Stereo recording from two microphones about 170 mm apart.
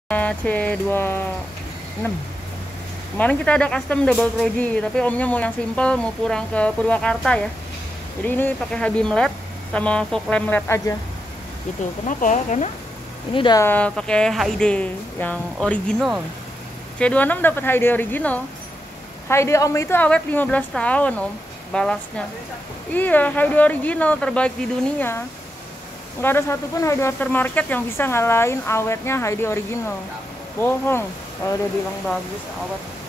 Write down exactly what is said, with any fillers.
C dua enam. Kemarin kita ada custom double proji, tapi omnya mau yang simple, mau pulang ke Purwakarta ya. Jadi ini pakai H B M L E D sama fog lamp L E D aja gitu. Kenapa? Karena ini udah pakai H I D yang original. C dua enam dapat H I D original. H I D om itu awet lima belas tahun om balasnya. Iya, H I D original terbaik di dunia. Nggak ada satupun H I D aftermarket yang bisa ngalahin awetnya H I D original. Bohong kalau dia bilang bagus awet.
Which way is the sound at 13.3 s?
30° left (ahead or behind).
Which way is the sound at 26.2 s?
15° left (ahead or behind).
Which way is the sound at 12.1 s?
50° left (ahead or behind).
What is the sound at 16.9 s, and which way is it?
A woman's voice, 5° left (ahead or behind).